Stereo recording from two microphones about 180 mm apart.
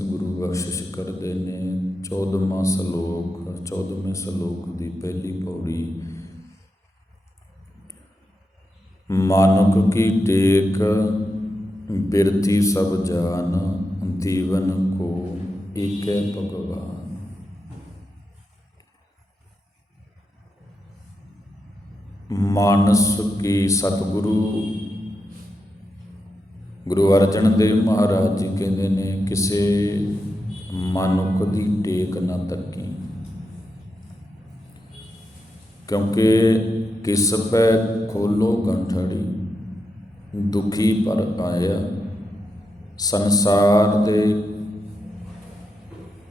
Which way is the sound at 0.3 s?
15° left (ahead or behind).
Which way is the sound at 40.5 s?
20° left (ahead or behind).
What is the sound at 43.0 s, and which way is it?
Mantra, 20° left (ahead or behind).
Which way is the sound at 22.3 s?
15° left (ahead or behind).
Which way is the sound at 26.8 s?
20° left (ahead or behind).